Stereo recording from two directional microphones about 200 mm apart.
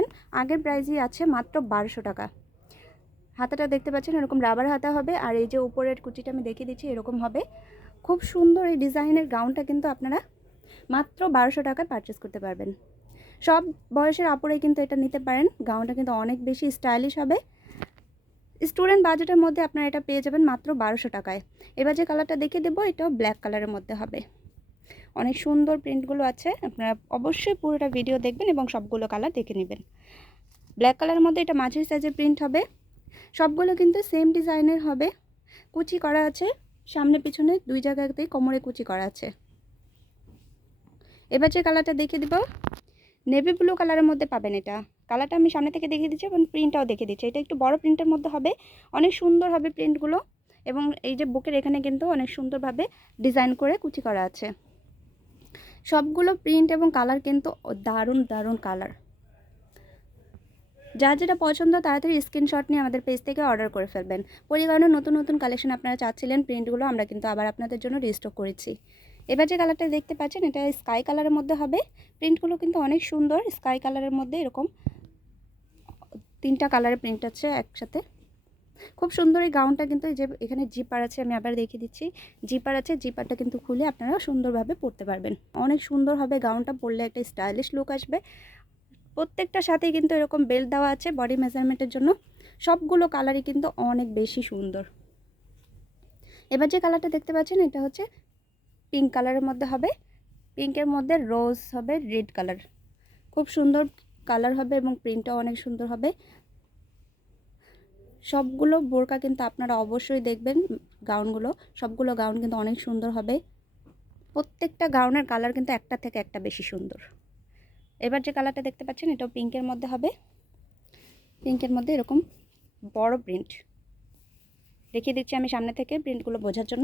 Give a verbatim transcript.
আগের প্রাইসই আছে মাত্র বারোশো টাকা। হাতাটা দেখতে পাচ্ছেন এরকম রাবার হাতা হবে, আর এই যে উপরের কুচিটা আমি দেখিয়ে দিচ্ছি এরকম হবে। খুব সুন্দর এই ডিজাইনের গাউনটা কিন্তু আপনারা মাত্র বারোশো টাকায় পারচেস করতে পারবেন। সব বয়সের আপুরাই কিন্তু এটা নিতে পারেন। গাউনটা কিন্তু অনেক বেশি স্টাইলিশ হবে। স্টুডেন্ট বাজেটের মধ্যে আপনারা এটা পেয়ে যাবেন মাত্র বারোশো টাকায়। এবার যে কালারটা দেখিয়ে দেবো এটাও ব্ল্যাক কালারের মধ্যে হবে। অনেক সুন্দর প্রিন্টগুলো আছে, আপনারা অবশ্যই পুরোটা ভিডিও দেখবেন এবং সবগুলো কালার দেখে নেবেন। ব্ল্যাক কালারের মধ্যে এটা মাঝারি সাইজের প্রিন্ট হবে। সবগুলো কিন্তু সেম ডিজাইনের হবে। কুচি করা আছে সামনে পিছনে দুই জায়গাতেই, কোমরে কুচি করা আছে। এবার যে কালারটা দেখিয়ে দেবো নেভি ব্লু কালারের মধ্যে পাবেন। এটা কালারটা আমি সামনে থেকে দেখিয়ে দিচ্ছি এবং প্রিন্টটাও দেখিয়ে দিচ্ছি। এটা একটু বড় প্রিন্টের মধ্যে হবে, অনেক সুন্দর হবে প্রিন্টগুলো। এবং এই যে বুকের এখানে কিন্তু অনেক সুন্দরভাবে ডিজাইন করে কুচি করা আছে। সবগুলো প্রিন্ট এবং কালার কিন্তু দারুণ দারুণ কালার। যা যেটা পছন্দ তাড়াতাড়ি স্ক্রিনশট নিয়ে আমাদের পেজ থেকে অর্ডার করে ফেলবেন। পরিবহনের নতুন নতুন কালেকশন আপনারা চাচ্ছিলেন, প্রিন্টগুলো আমরা কিন্তু আবার আপনাদের জন্য রিস্টক করেছি। এবার যে কালারটা দেখতে পাচ্ছেন এটা স্কাই কালারের মধ্যে হবে। প্রিন্টগুলো কিন্তু অনেক সুন্দর। স্কাই কালারের মধ্যে এরকম তিনটা কালারের প্রিন্ট আছে একসাথে। খুব সুন্দর এই গাউনটা কিন্তু এই যে এখানে জিপার আছে, আমি আবার দেখিয়ে দিচ্ছি। জিপার আছে, জিপারটা কিন্তু খুলে আপনারা সুন্দরভাবে পরতে পারবেন। অনেক সুন্দর হবে গাউনটা, পরলে একটা স্টাইলিশ লুক আসবে। প্রত্যেকটার সাথে কিন্তু এরকম বেল্ট দেওয়া আছে বডি মেজারমেন্টের জন্য। সবগুলো কালারই কিন্তু অনেক বেশি সুন্দর। এবার যে কালারটা দেখতে পাচ্ছেন এটা হচ্ছে পিঙ্ক কালারের মধ্যে হবে। পিঙ্কের মধ্যে রোজ হবে, রেড কালার। খুব সুন্দর কালার হবে এবং প্রিন্টটাও অনেক সুন্দর হবে। সবগুলো বোরকা কিন্তু আপনারা অবশ্যই দেখবেন গাউনগুলো। সবগুলো গাউন কিন্তু অনেক সুন্দর হবে। প্রত্যেকটা গাউনের কালার কিন্তু একটা থেকে একটা বেশি সুন্দর। এবার যে কালারটা দেখতে পাচ্ছেন এটাও পিঙ্কের মধ্যে হবে। পিঙ্কের মধ্যে এরকম বড় প্রিন্ট দেখিয়ে দিচ্ছি আমি সামনে থেকে প্রিন্টগুলো বোঝার জন্য।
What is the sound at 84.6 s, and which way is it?
Speech, 25° left (ahead or behind).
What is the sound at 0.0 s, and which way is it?
A woman's voice, 15° left (ahead or behind).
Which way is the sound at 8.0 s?
15° left (ahead or behind).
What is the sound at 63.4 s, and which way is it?
A woman's voice, 15° left (ahead or behind).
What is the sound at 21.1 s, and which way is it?
A woman's voice, 20° left (ahead or behind).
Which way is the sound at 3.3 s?
15° left (ahead or behind).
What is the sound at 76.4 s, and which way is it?
A woman's voice, 15° left (ahead or behind).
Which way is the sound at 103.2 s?
30° left (ahead or behind).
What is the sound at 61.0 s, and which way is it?
A woman's voice, 25° left (ahead or behind).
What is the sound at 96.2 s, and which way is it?
Speech, 20° left (ahead or behind).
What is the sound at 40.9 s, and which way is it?
A woman's voice, 20° left (ahead or behind).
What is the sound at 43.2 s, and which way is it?
A woman's voice, 10° left (ahead or behind).